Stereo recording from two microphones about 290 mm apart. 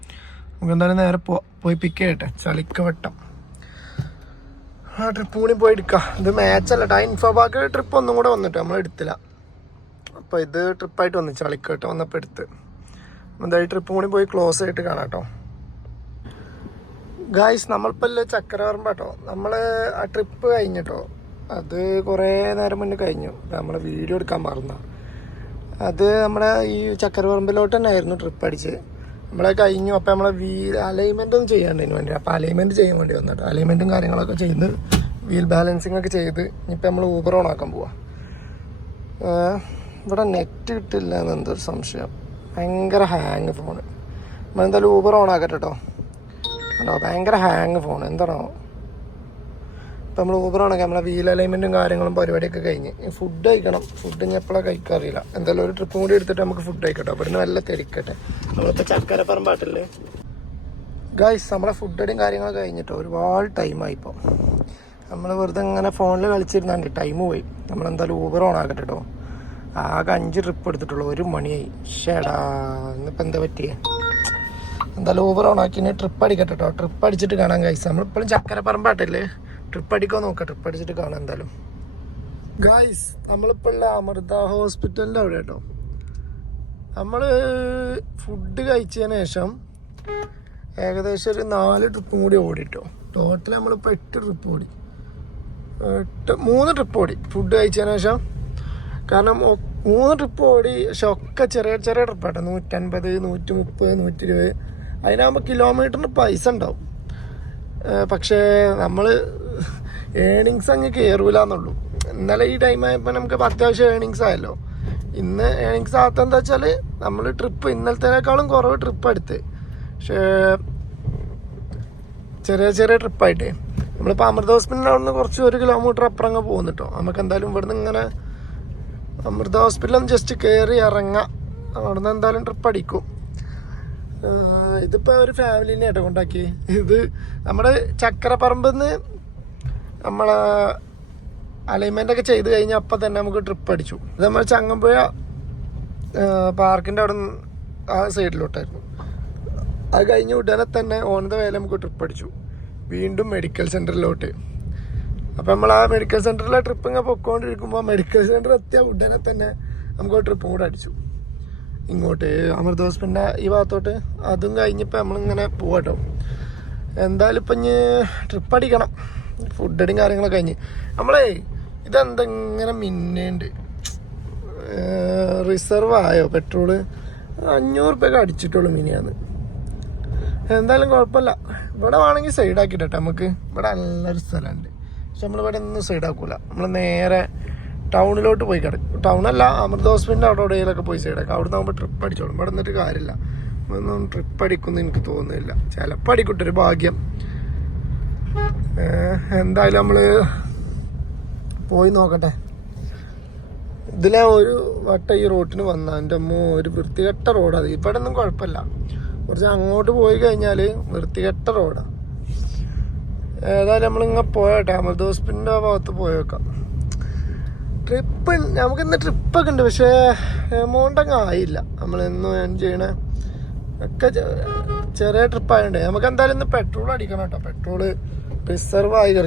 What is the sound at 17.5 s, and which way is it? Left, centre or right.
Speech, centre.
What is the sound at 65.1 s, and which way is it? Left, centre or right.
A man's voice, centre.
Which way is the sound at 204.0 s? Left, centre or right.
Centre.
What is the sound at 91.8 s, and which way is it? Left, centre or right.
Speech, centre.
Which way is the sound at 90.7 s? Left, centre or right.
Centre.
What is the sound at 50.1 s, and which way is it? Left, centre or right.
A man's voice, centre.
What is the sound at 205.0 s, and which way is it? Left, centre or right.
Speech, centre.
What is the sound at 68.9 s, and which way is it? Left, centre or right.
Speech, centre.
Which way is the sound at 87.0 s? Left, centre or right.
Centre.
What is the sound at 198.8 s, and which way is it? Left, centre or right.
Speech, centre.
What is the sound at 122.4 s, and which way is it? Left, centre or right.
Speech, centre.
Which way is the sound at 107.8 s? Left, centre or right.
Centre.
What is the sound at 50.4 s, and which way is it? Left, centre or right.
A man's voice, centre.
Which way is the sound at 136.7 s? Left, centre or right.
Centre.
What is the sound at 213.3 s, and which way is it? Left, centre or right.
Speech, centre.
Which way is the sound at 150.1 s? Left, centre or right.
Centre.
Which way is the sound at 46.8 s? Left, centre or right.
Centre.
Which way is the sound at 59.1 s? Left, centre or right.
Left.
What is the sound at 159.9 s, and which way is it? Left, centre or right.
A man's voice, centre.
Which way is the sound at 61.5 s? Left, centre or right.
Centre.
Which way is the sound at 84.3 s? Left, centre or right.
Centre.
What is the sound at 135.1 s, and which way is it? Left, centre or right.
Speech, centre.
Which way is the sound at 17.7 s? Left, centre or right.
Centre.